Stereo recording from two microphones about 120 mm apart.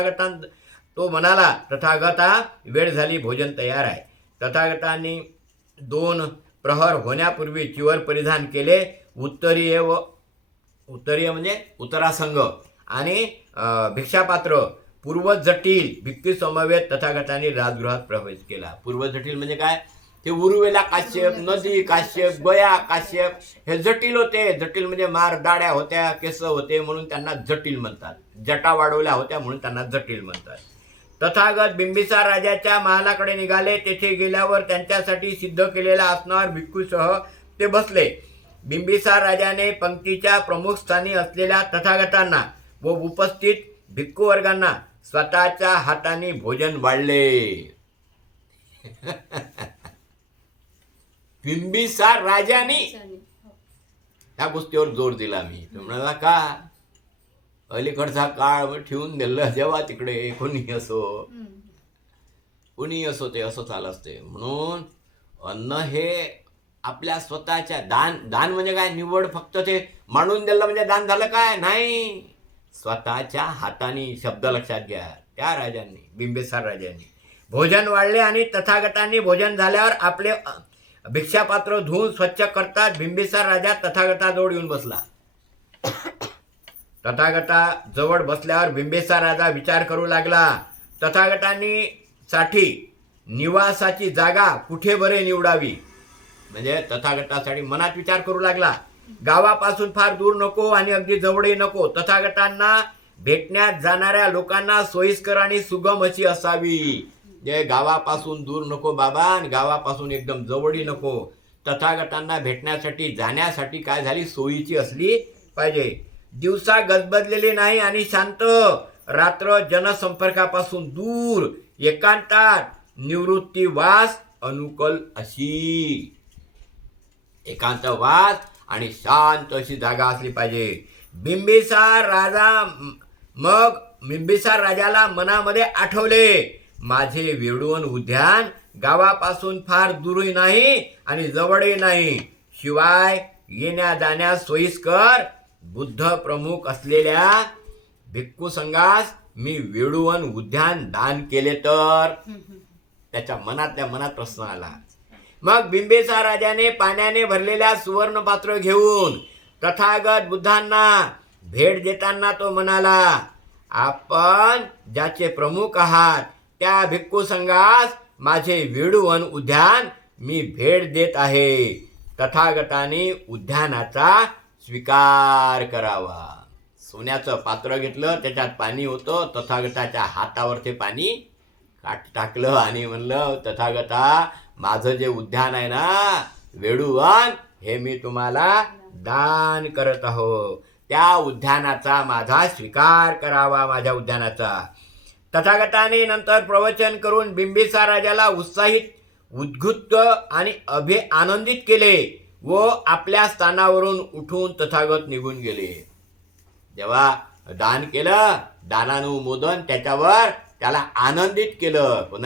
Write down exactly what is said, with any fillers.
तो म्हणाला, तथागता वेळ झाली, भोजन तयार आहे. तथागतांनी दोन प्रहर होण्यापूर्वी चिवर परिधान केले. उत्तरीय व उत्तरीय म्हणजे उत्तरासंग आणि भिक्षापात्र पूर्वजटील भिक्ती समवेत तथागतांनी राजगृहात प्रवेश केला. पूर्वजटील म्हणजे काय? ते उरुवेला काश्यप, नदी काश्यप, गया काश्यप हे जटिल होते. जटिल म्हणजे मार दाड्या होत्या, केस होते म्हणून त्यांना जटिल म्हणतात. जटा वाढवल्या होत्या म्हणून त्यांना जटिल म्हणतात. तथागत बिंबिसार राजाच्या महालाकडे निघाले. तेथे गेल्यावर त्यांच्यासाठी सिद्ध केलेला असणार भिक्खूसह ते बसले. बिंबिसार राजाने पंक्तीच्या प्रमुख स्थानी असलेल्या तथागतांना व उपस्थित भिक्खू वर्गांना स्वतःच्या हाताने भोजन वाढले. बिंबिसार राजाने ह्या गोष्टीवर जोर दिला. मी म्हणाला का अलीकडचा काळ ठेवून दिलं जेव्हा तिकडे कोणी असो कोणी असो ते असं चालत असते. म्हणून अन्न हे आपल्या स्वतःच्या दान दान म्हणजे काय? निवड फक्त ते मांडून दिलं म्हणजे दान झालं काय? नाही, स्वतःच्या हाताने. शब्द लक्षात घ्या. त्या राजांनी, बिंबिसार राजांनी भोजन वाढले आणि तथागतांनी भोजन झाल्यावर आपले भिक्षापात्र धुवून स्वच्छ करतात. बिंबिसार राजा तथागताजवळ येऊन बसला. तथागता जवळ बसल्यावर बिंबिसार राजा विचार करू लागला, तथागतांनी साठी निवासाची जागा कुठे बरे निवडावी. म्हणजे तथागतासाठी मनात विचार करू लागला. गावापासून फार दूर नको आणि अगदी जवळही नको. तथागतांना भेटण्यात जाणाऱ्या लोकांना सोयीस्कर आणि सुगम अशी असावी. जे गावापासून दूर नको बाबा आणि गावापासून एकदम जवळही नको. तथागतांना भेटण्यासाठी जाण्यासाठी काय झाली? सोयीची असली पाहिजे. दिवसा गजबजलेली नाही आणि शांत, रात्र जनसंपर्कापासून दूर, एकांतात, निवृत्तीवास अनुकूल अशी. एकांतवास आणि शांत अशी जागा असली पाहिजे. बिंबिसार राजा मग बिंबिसार राजाला मनामध्ये आठवले, माझे वेडून उद्यान गावापासून फार दूरही नाही आणि जवळही नाही, शिवाय येण्या जाण्यास सोयीस्कर, बुद्ध प्रमुख असलेल्या भिक्खू संघास मी वेडूवन उद्यान दान केले तर. त्याच्या मनातल्या मनात प्रश्न आला. मग बिंबिसार राजाने पाण्याने भरलेल्या सुवर्ण पात्र घेऊन तथागत बुद्धांना भेट देताना तो म्हणाला, आपण ज्याचे प्रमुख आहात त्या भिक्खू संघास माझे वेडूवन उद्यान मी भेट देत आहे. तथागताने उद्यानाचा स्वीकार करावा. सोन्याचं पात्र घेतलं, त्याच्यात पाणी होतं. तथागताच्या हातावर ते पाणी काट टाकलं आणि म्हणलं, तथागता माझं जे उद्यान आहे ना वेडूवन, हे मी तुम्हाला दान करत आहो. त्या उद्यानाचा माझा स्वीकार करावा, माझ्या उद्यानाचा. तथागताने नंतर प्रवचन करून बिंबिसार राजाला उत्साहित, उद्युक्त आणि अभि आनंदित केले व आपल्या स्थानावरून उठून तथागत निघून गेले. जेव्हा दान केलं, दानानुमोदन त्याच्यावर त्याला आनंदित केलं.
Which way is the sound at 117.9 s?
30° right (ahead or behind).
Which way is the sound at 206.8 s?
30° right (ahead or behind).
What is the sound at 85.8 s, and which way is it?
Cough, 25° left (ahead or behind).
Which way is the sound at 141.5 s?
30° right (ahead or behind).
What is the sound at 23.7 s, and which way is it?
Speech, 25° right (ahead or behind).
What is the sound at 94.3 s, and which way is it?
A man's voice, 30° right (ahead or behind).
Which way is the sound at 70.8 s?
30° right (ahead or behind).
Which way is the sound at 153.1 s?
30° right (ahead or behind).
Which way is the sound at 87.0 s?
30° right (ahead or behind).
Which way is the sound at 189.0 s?
30° right (ahead or behind).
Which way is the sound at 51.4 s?
30° right (ahead or behind).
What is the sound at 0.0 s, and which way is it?
Speech, 30° right (ahead or behind).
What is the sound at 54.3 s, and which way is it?
Speech, 30° right (ahead or behind).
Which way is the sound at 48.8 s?
35° right (ahead or behind).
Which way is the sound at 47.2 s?
30° right (ahead or behind).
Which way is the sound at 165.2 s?
30° right (ahead or behind).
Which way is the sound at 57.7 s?
30° right (ahead or behind).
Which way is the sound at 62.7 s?
35° right (ahead or behind).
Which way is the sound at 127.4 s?
30° right (ahead or behind).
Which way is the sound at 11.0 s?
30° right (ahead or behind).